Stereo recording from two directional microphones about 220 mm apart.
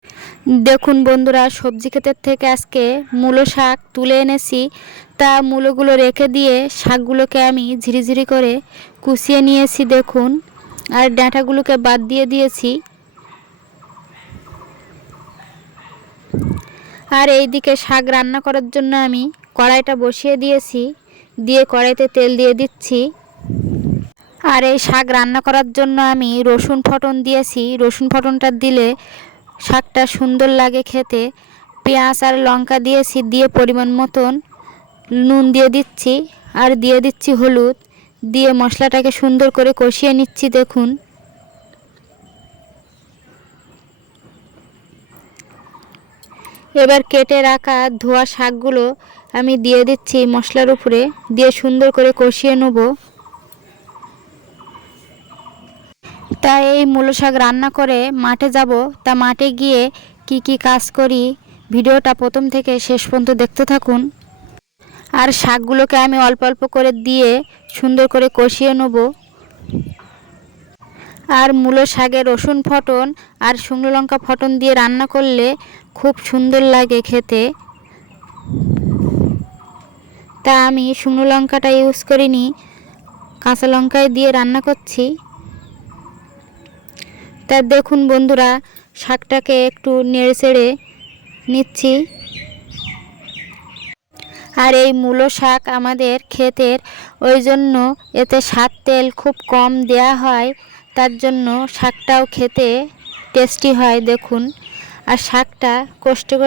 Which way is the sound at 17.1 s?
45° right (ahead or behind).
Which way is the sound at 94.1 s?
45° right (ahead or behind).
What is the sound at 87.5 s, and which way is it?
Speech, 40° right (ahead or behind).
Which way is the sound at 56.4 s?
50° right (ahead or behind).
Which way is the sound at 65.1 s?
45° right (ahead or behind).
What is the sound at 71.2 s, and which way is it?
Speech, 50° right (ahead or behind).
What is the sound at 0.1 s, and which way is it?
A woman's voice, 45° right (ahead or behind).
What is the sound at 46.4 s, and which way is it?
Speech, 40° right (ahead or behind).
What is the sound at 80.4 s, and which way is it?
Speech, 40° right (ahead or behind).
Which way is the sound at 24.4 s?
50° right (ahead or behind).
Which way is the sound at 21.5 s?
40° right (ahead or behind).